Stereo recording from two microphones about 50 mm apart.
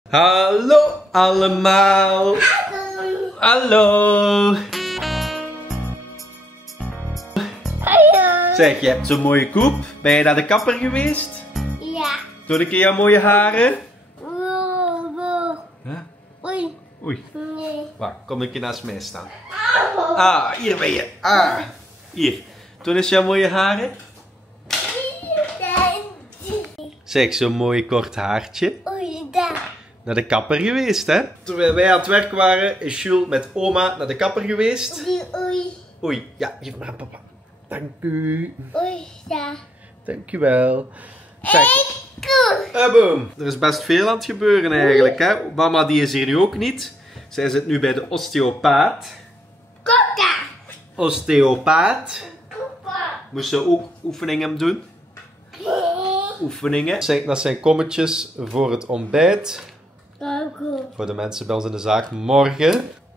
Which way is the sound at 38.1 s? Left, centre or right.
Right.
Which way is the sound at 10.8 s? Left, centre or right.
Left.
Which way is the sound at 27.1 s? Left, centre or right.
Centre.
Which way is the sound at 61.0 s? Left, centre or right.
Centre.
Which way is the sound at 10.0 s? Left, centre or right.
Centre.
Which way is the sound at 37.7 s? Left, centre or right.
Right.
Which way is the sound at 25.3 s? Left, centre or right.
Left.